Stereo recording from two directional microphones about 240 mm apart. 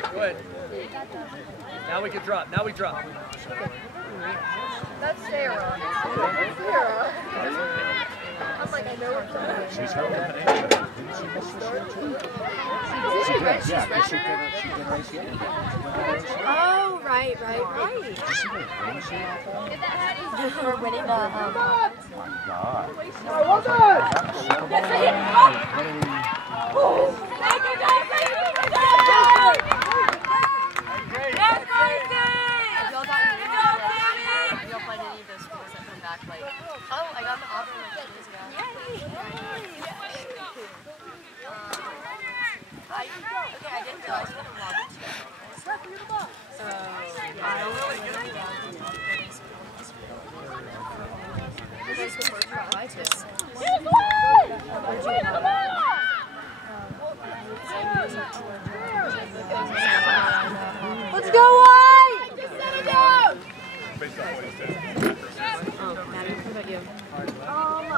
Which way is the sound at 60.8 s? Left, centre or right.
Right.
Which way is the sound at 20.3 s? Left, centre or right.
Centre.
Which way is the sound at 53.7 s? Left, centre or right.
Centre.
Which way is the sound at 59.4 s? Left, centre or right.
Centre.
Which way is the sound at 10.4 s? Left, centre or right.
Centre.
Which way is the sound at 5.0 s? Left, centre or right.
Centre.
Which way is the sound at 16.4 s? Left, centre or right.
Right.